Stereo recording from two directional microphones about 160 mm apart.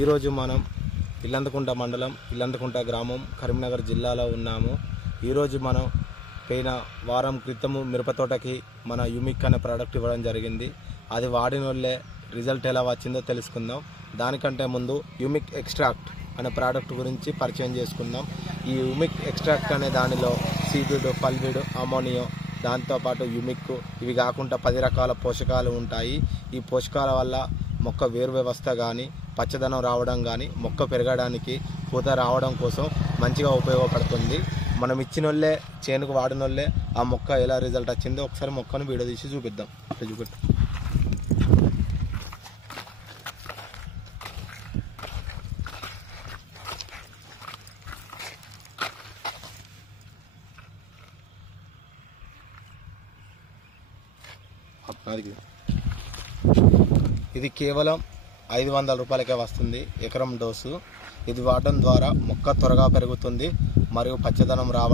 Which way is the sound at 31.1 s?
5° left (ahead or behind).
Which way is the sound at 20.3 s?
60° left (ahead or behind).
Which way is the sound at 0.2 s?
30° left (ahead or behind).